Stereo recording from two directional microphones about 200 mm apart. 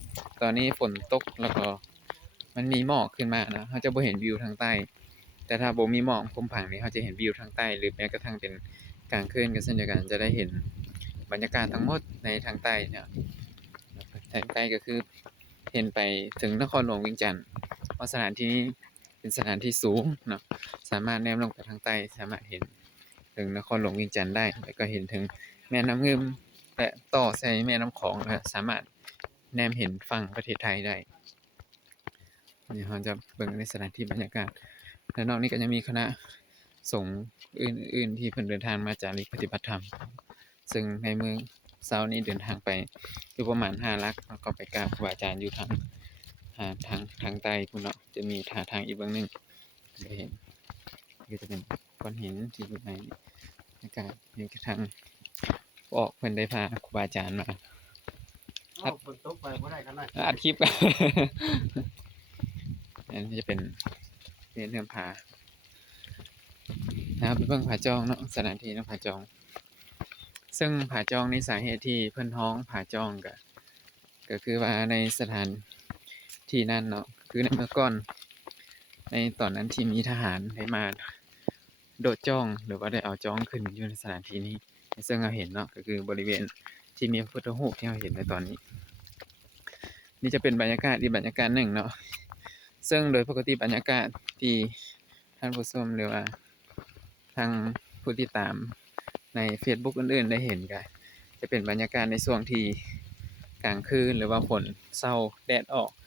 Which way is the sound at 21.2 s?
15° right (ahead or behind).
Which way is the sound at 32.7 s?
15° right (ahead or behind).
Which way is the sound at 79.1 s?
25° right (ahead or behind).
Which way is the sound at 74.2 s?
15° right (ahead or behind).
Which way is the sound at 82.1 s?
Centre (ahead or behind).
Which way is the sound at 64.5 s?
5° right (ahead or behind).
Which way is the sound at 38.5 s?
5° right (ahead or behind).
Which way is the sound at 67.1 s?
20° right (ahead or behind).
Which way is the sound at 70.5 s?
10° right (ahead or behind).